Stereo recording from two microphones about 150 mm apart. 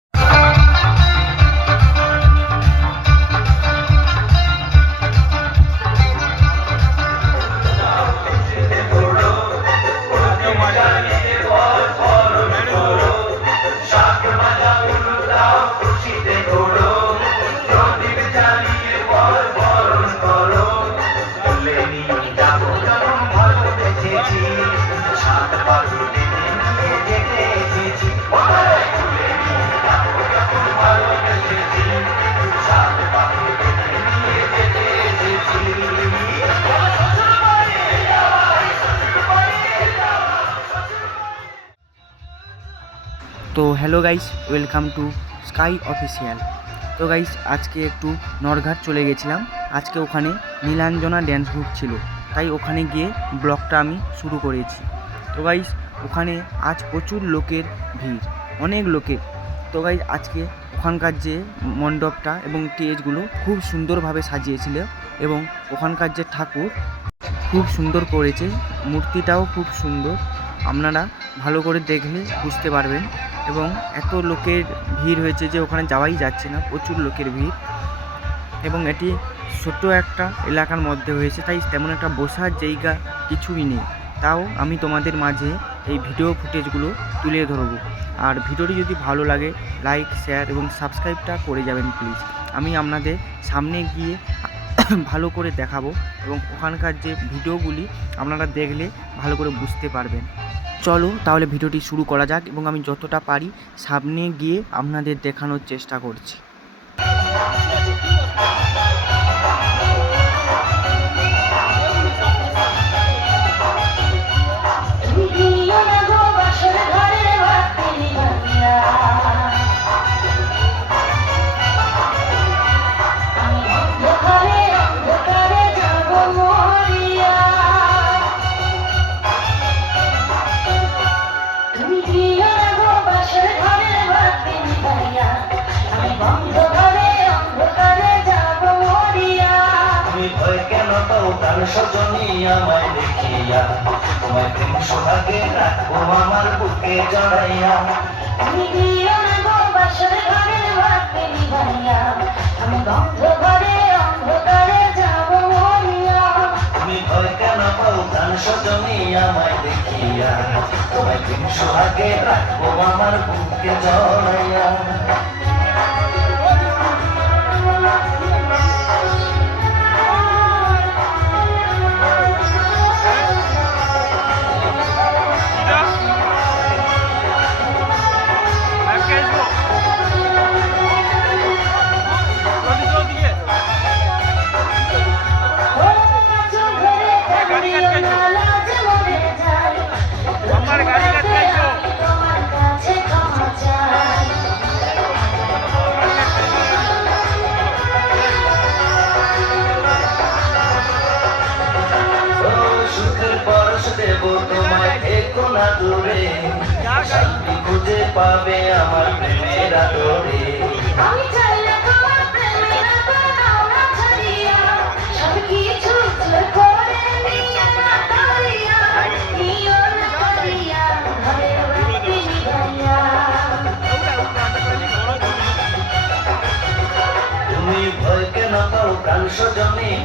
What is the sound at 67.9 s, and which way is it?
Speech, 20° right (ahead or behind).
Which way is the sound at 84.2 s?
15° right (ahead or behind).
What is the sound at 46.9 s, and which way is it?
Speech, 25° right (ahead or behind).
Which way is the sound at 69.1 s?
20° right (ahead or behind).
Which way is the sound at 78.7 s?
10° right (ahead or behind).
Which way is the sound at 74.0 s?
15° right (ahead or behind).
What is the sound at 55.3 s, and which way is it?
Speech, 15° right (ahead or behind).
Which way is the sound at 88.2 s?
15° right (ahead or behind).